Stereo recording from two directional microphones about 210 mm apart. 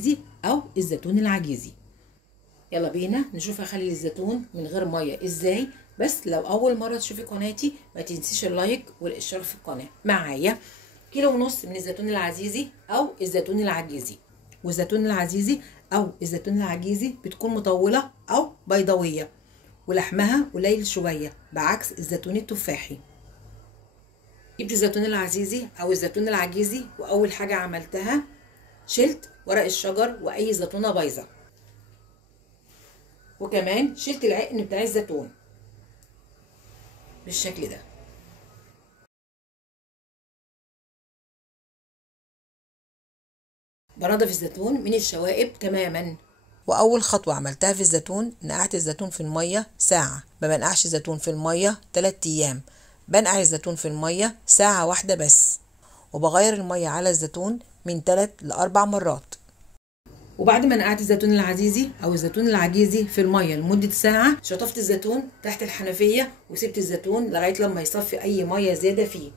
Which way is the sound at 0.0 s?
40° left (ahead or behind).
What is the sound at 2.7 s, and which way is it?
Speech, 40° left (ahead or behind).